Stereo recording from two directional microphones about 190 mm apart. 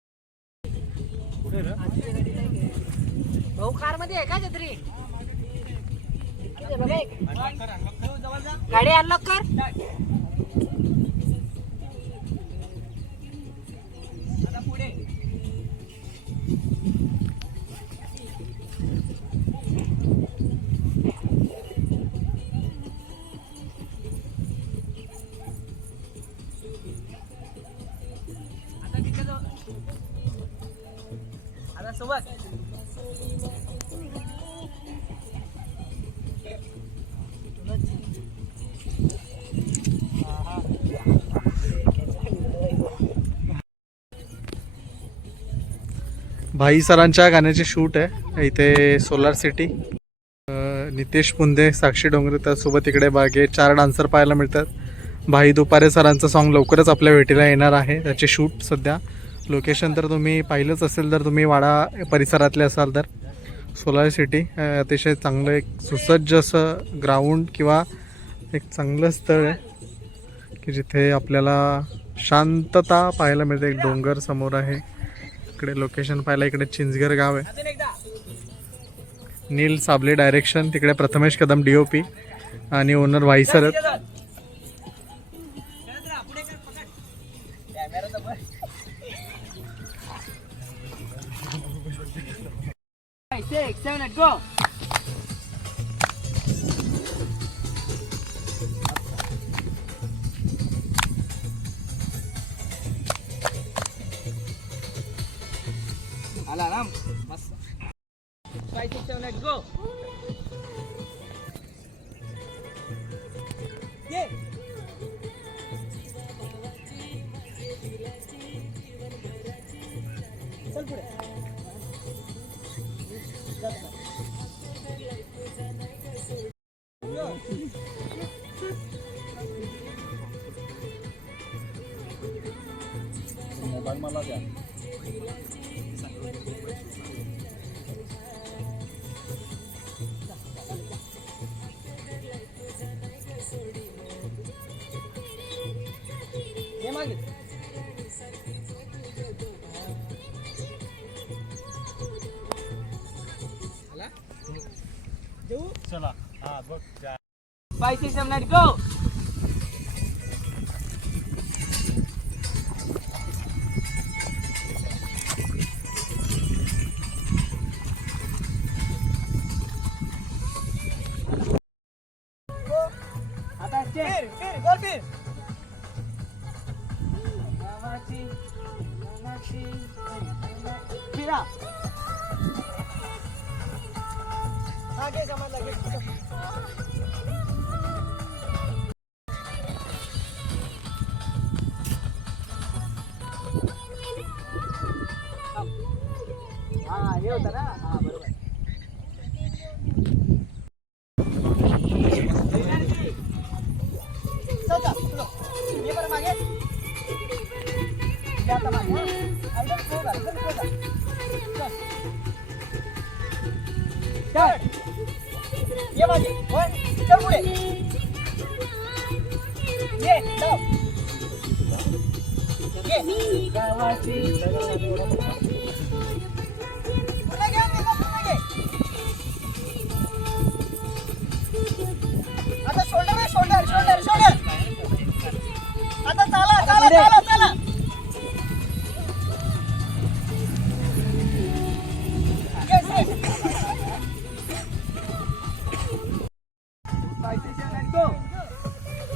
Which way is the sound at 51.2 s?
5° left (ahead or behind).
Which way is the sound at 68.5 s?
10° left (ahead or behind).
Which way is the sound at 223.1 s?
30° right (ahead or behind).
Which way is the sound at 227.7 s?
15° right (ahead or behind).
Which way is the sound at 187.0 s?
10° right (ahead or behind).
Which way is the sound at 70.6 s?
10° left (ahead or behind).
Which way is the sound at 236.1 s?
10° left (ahead or behind).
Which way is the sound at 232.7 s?
10° left (ahead or behind).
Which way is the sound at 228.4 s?
30° right (ahead or behind).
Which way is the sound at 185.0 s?
15° left (ahead or behind).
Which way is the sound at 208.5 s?
Centre (ahead or behind).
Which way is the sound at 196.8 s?
10° right (ahead or behind).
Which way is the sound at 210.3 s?
20° right (ahead or behind).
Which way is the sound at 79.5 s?
Centre (ahead or behind).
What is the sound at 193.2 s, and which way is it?
Music, centre (ahead or behind).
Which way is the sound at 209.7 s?
25° right (ahead or behind).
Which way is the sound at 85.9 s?
45° right (ahead or behind).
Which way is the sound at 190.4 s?
Centre (ahead or behind).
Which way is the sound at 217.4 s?
30° right (ahead or behind).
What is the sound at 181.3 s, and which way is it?
Music, 10° right (ahead or behind).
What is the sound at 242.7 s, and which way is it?
Horse, 5° left (ahead or behind).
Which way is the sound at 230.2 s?
30° right (ahead or behind).